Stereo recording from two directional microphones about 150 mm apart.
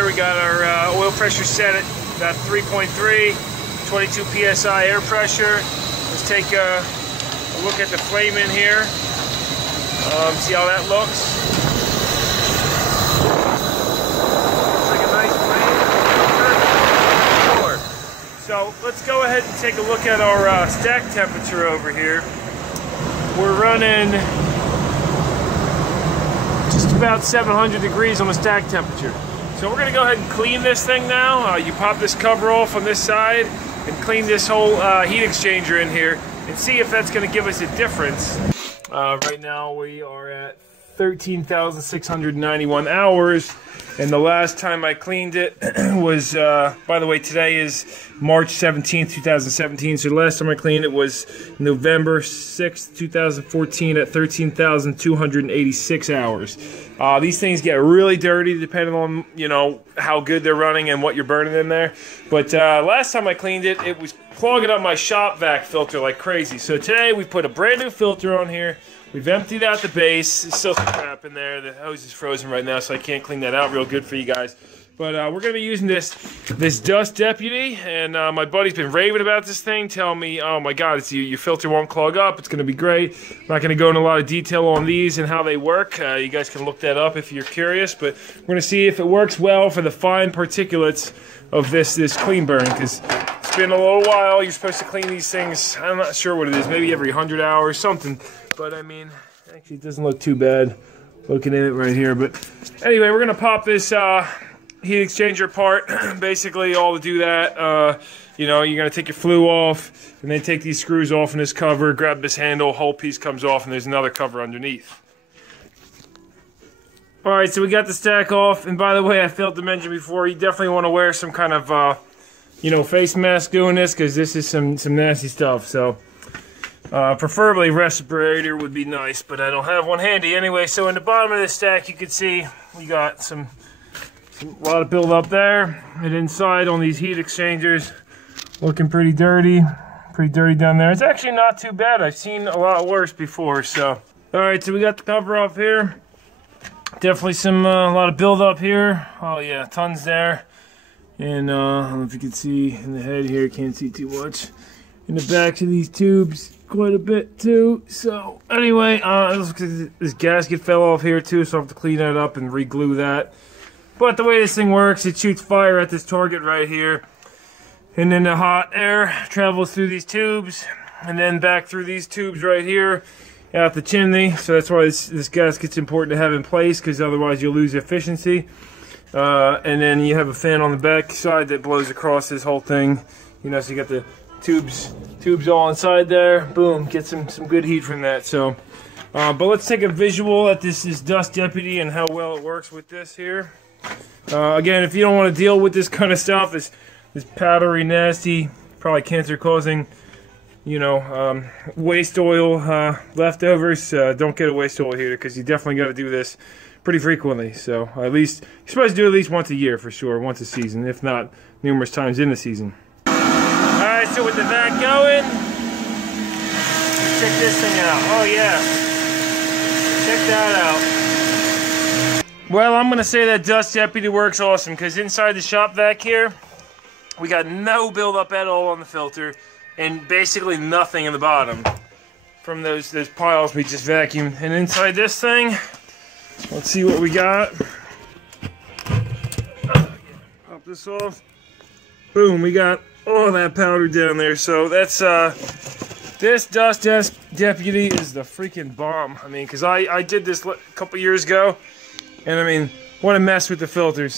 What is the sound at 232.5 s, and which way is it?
Speech, 20° left (ahead or behind).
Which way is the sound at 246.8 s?
20° left (ahead or behind).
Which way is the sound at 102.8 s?
25° left (ahead or behind).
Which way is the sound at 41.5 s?
20° left (ahead or behind).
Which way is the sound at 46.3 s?
15° left (ahead or behind).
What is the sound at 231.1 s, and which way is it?
Speech, 10° right (ahead or behind).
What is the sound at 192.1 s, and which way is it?
Speech, 10° left (ahead or behind).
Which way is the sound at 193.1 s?
10° right (ahead or behind).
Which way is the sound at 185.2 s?
Centre (ahead or behind).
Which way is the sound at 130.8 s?
25° left (ahead or behind).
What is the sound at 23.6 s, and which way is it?
Speech, 5° left (ahead or behind).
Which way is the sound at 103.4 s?
5° left (ahead or behind).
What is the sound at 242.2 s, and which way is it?
Speech, 20° right (ahead or behind).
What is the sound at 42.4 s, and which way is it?
Speech, 5° left (ahead or behind).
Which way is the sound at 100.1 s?
15° left (ahead or behind).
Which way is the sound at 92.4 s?
5° left (ahead or behind).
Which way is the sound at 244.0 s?
5° right (ahead or behind).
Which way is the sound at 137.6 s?
20° left (ahead or behind).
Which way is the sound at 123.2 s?
Centre (ahead or behind).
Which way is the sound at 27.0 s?
5° left (ahead or behind).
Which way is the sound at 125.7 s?
20° left (ahead or behind).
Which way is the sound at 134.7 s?
10° left (ahead or behind).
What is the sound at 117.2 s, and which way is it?
Speech, 5° right (ahead or behind).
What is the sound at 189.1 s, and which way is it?
Speech, 15° left (ahead or behind).